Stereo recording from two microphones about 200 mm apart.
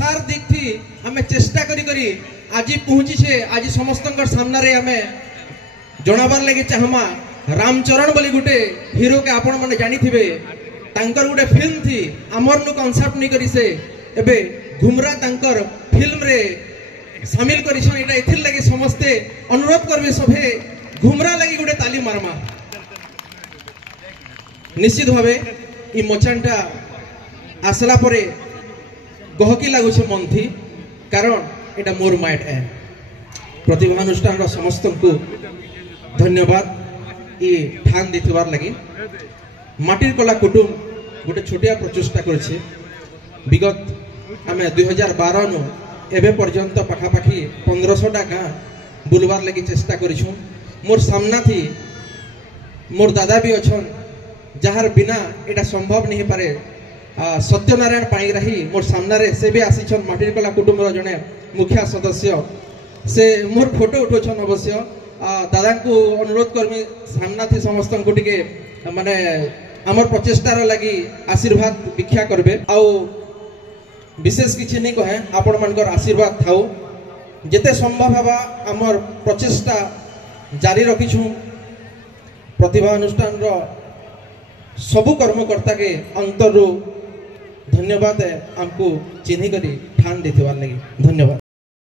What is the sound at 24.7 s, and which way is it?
A man's voice, 65° right (ahead or behind).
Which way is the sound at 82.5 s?
60° right (ahead or behind).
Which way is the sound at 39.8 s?
65° right (ahead or behind).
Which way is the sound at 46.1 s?
65° right (ahead or behind).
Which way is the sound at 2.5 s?
60° right (ahead or behind).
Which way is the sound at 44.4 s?
65° right (ahead or behind).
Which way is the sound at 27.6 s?
65° right (ahead or behind).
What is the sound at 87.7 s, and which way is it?
A man's voice, 60° right (ahead or behind).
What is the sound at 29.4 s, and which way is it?
A man's voice, 65° right (ahead or behind).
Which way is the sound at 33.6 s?
65° right (ahead or behind).